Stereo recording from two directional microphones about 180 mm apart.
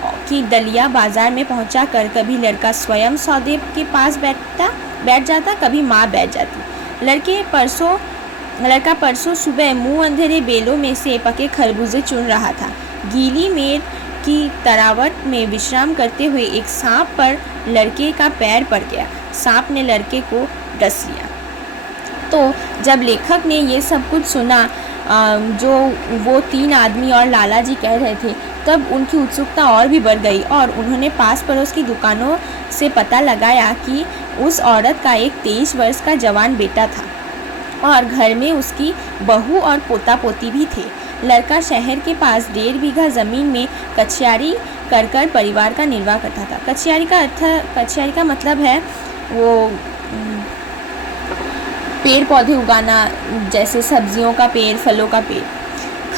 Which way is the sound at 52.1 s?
25° right (ahead or behind).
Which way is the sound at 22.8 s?
35° right (ahead or behind).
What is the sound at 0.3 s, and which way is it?
A woman's voice, 35° right (ahead or behind).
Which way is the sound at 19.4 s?
40° right (ahead or behind).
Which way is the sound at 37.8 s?
30° right (ahead or behind).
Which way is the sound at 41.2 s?
35° right (ahead or behind).